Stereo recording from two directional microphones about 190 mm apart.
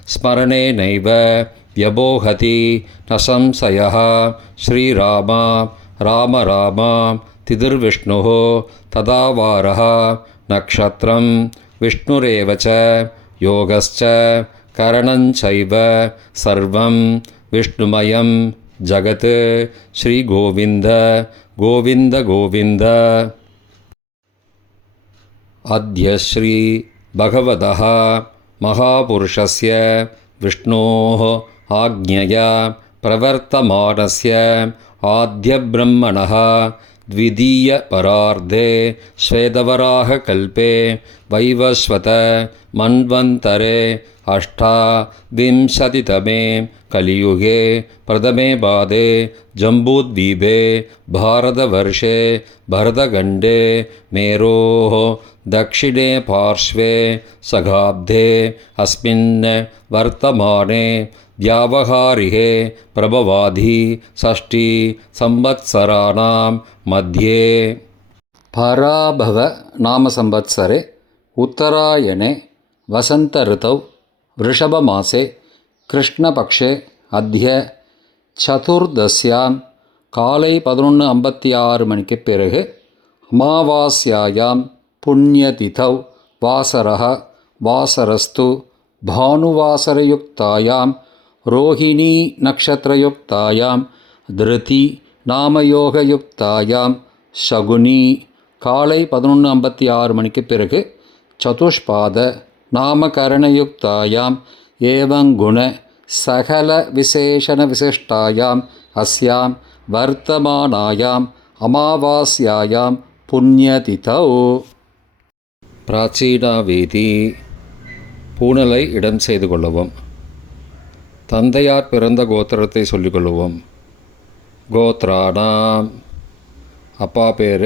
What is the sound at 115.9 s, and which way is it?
Speech, 30° left (ahead or behind).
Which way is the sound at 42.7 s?
30° left (ahead or behind).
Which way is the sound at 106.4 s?
25° left (ahead or behind).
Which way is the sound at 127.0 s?
35° left (ahead or behind).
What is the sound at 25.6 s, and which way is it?
Speech, 30° left (ahead or behind).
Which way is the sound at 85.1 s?
20° left (ahead or behind).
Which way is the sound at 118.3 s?
35° left (ahead or behind).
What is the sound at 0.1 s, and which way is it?
Speech, 35° left (ahead or behind).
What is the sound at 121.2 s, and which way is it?
Speech, 35° left (ahead or behind).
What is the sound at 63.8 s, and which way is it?
Speech, 30° left (ahead or behind).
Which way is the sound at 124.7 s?
35° left (ahead or behind).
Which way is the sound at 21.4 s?
35° left (ahead or behind).